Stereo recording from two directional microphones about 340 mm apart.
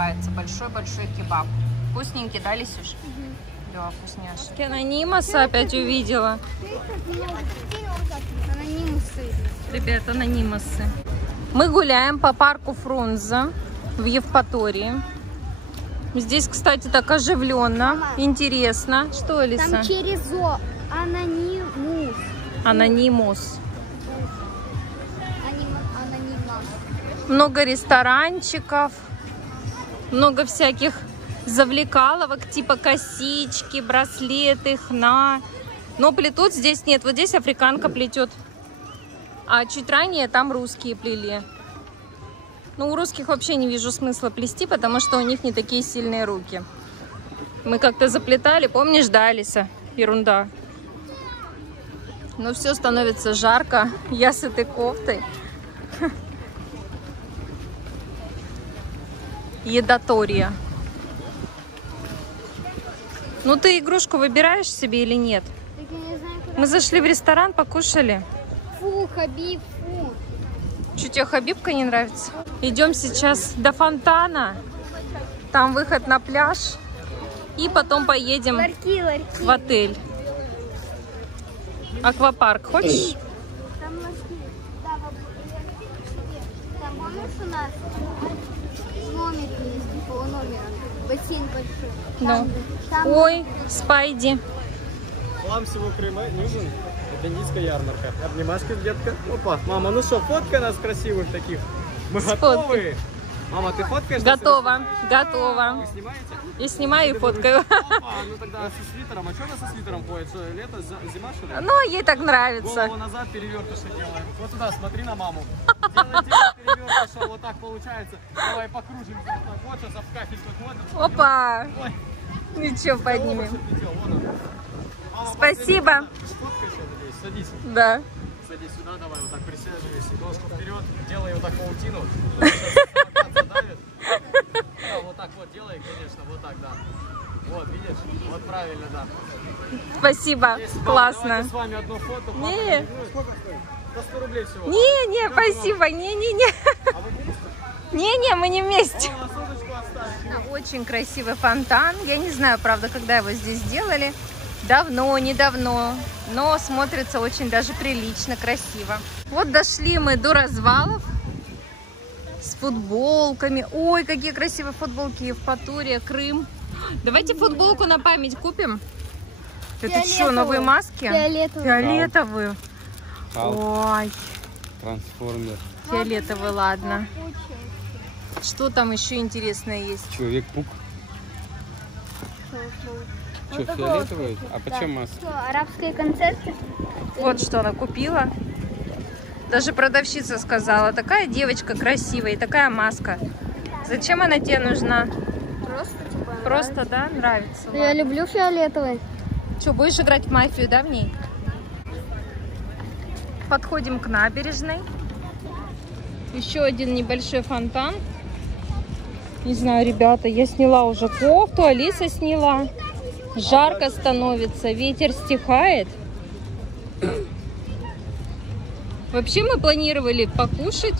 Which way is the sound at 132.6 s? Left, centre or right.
Centre.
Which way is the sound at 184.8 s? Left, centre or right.
Right.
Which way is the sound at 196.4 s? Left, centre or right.
Centre.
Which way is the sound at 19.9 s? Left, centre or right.
Centre.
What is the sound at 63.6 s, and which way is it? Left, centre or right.
Speech, right.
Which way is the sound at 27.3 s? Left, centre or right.
Centre.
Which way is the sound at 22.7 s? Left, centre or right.
Right.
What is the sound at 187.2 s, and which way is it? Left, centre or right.
Speech, centre.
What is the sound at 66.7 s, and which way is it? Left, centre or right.
Speech, right.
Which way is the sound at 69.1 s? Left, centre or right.
Centre.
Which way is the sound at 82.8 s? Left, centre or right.
Right.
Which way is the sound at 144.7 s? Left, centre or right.
Centre.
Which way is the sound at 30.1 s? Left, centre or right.
Centre.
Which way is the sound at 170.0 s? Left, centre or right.
Centre.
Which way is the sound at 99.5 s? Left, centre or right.
Centre.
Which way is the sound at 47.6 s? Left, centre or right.
Centre.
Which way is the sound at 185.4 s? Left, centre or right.
Centre.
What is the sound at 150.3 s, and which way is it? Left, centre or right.
Speech, centre.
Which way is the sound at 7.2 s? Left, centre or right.
Centre.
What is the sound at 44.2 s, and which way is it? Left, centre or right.
Speech, centre.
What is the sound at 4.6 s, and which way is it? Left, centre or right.
A woman's voice, centre.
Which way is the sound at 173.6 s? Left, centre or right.
Centre.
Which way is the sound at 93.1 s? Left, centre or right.
Centre.